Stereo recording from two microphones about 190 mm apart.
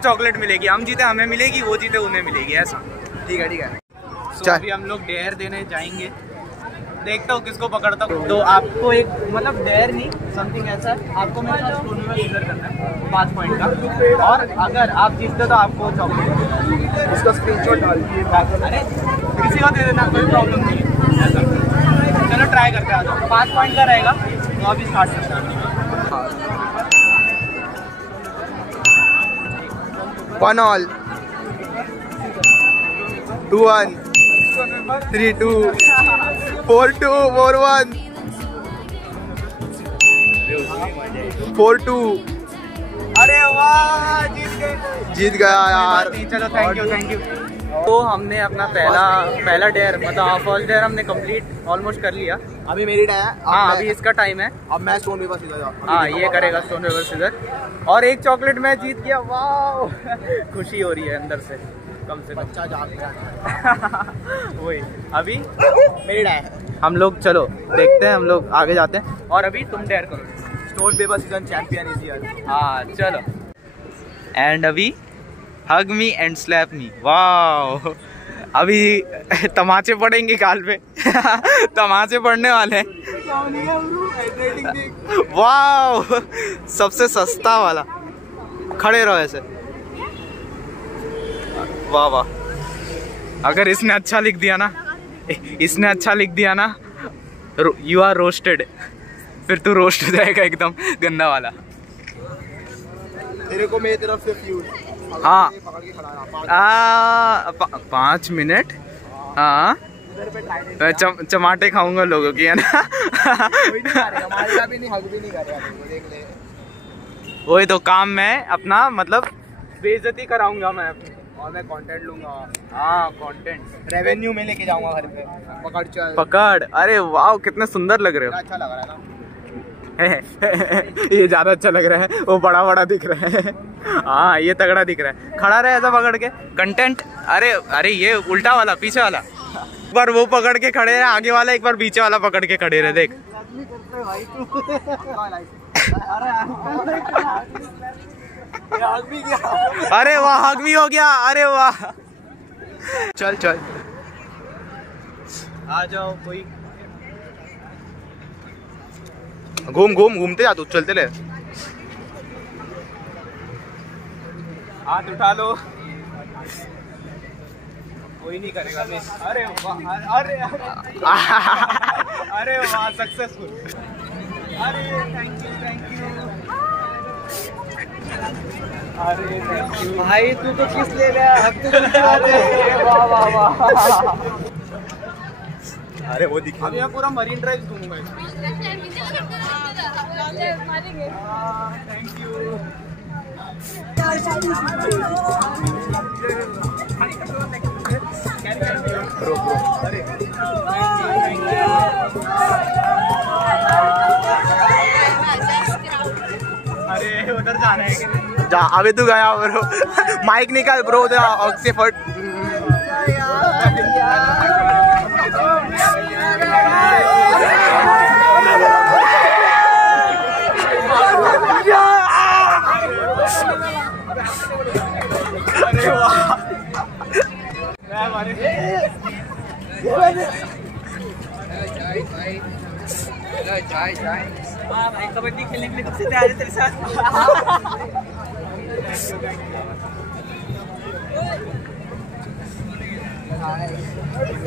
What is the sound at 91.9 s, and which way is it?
Speech, centre (ahead or behind).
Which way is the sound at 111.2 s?
10° right (ahead or behind).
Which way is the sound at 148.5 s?
10° right (ahead or behind).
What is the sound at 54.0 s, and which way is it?
Speech, centre (ahead or behind).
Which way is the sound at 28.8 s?
Centre (ahead or behind).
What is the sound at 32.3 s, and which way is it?
Ding, centre (ahead or behind).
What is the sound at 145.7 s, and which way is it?
Speech, 15° right (ahead or behind).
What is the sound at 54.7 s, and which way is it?
Speech, 25° right (ahead or behind).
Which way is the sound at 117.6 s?
Centre (ahead or behind).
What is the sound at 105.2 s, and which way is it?
Speech, 10° right (ahead or behind).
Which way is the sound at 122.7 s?
10° left (ahead or behind).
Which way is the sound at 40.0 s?
Centre (ahead or behind).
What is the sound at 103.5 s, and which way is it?
Speech, 45° right (ahead or behind).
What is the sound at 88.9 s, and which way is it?
Speech, 10° right (ahead or behind).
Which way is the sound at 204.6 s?
55° left (ahead or behind).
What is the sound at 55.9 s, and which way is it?
Speech, centre (ahead or behind).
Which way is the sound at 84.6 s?
Centre (ahead or behind).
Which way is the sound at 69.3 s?
Centre (ahead or behind).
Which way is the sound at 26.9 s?
Centre (ahead or behind).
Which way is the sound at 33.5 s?
Centre (ahead or behind).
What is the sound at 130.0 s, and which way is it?
A man's voice, 15° right (ahead or behind).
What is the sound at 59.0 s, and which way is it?
Speech, 10° right (ahead or behind).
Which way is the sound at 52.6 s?
30° right (ahead or behind).